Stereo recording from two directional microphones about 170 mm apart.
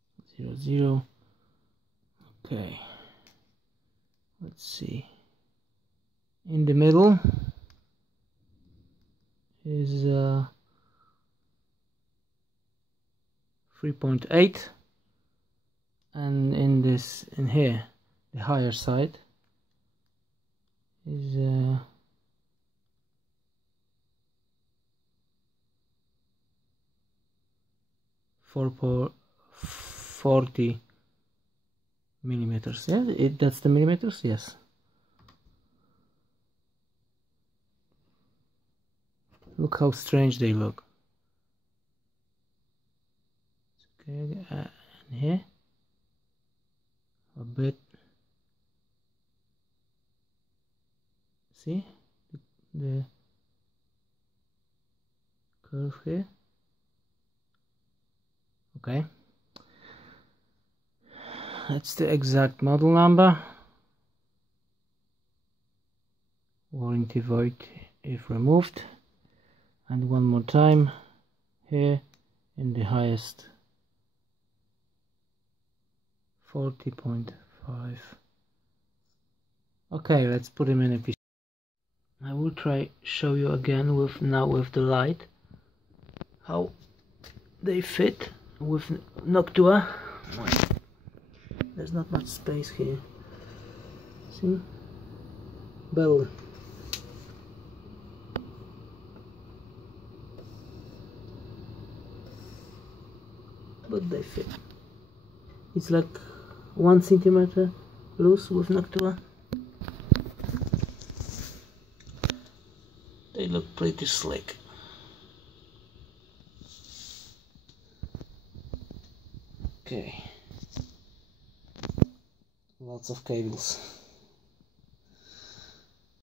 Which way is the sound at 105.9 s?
5° right (ahead or behind).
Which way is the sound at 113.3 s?
20° right (ahead or behind).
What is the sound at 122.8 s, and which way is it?
Speech, 25° right (ahead or behind).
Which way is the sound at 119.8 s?
10° right (ahead or behind).